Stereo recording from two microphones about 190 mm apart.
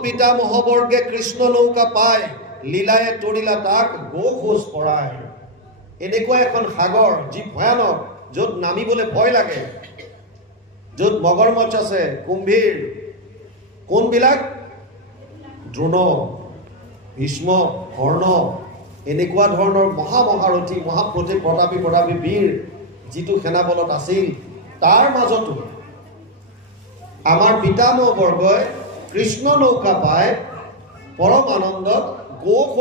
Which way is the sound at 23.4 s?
45° right (ahead or behind).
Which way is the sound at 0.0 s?
45° right (ahead or behind).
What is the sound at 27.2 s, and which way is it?
A man's voice, 45° right (ahead or behind).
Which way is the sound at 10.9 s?
40° right (ahead or behind).